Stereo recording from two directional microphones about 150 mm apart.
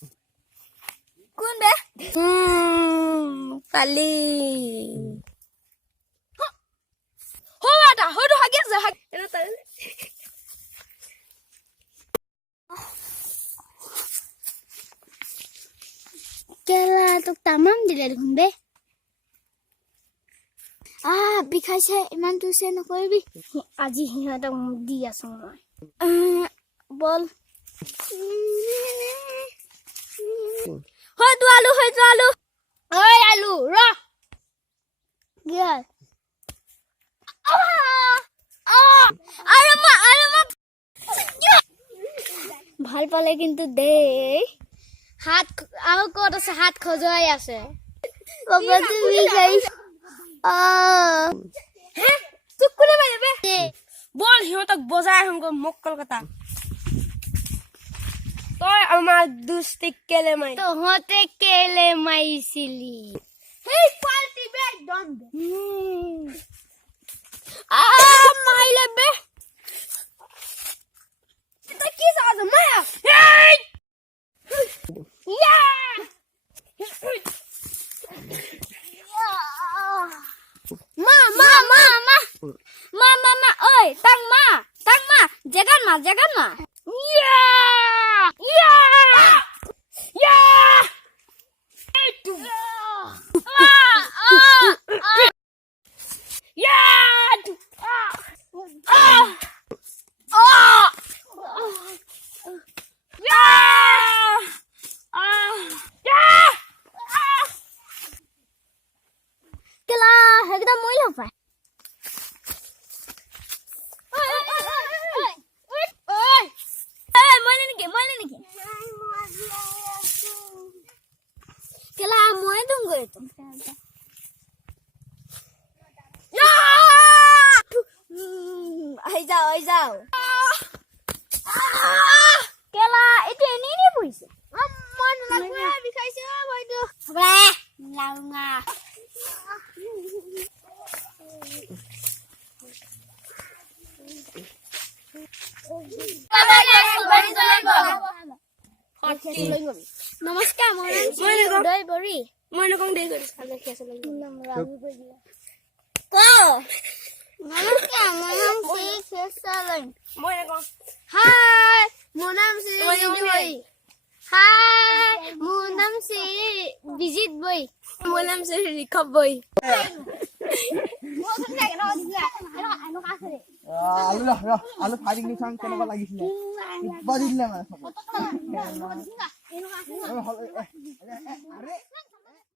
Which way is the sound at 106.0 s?
5° left (ahead or behind).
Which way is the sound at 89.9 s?
60° left (ahead or behind).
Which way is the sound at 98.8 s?
40° left (ahead or behind).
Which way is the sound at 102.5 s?
5° right (ahead or behind).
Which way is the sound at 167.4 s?
30° left (ahead or behind).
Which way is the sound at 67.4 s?
Centre (ahead or behind).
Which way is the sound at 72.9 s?
15° right (ahead or behind).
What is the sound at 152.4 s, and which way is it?
Speech, 40° right (ahead or behind).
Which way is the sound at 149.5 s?
25° right (ahead or behind).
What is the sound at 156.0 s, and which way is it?
A child's voice, 90° left.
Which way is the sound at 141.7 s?
Centre (ahead or behind).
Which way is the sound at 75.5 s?
15° left (ahead or behind).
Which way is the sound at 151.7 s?
30° left (ahead or behind).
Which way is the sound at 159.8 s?
10° left (ahead or behind).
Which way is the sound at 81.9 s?
10° right (ahead or behind).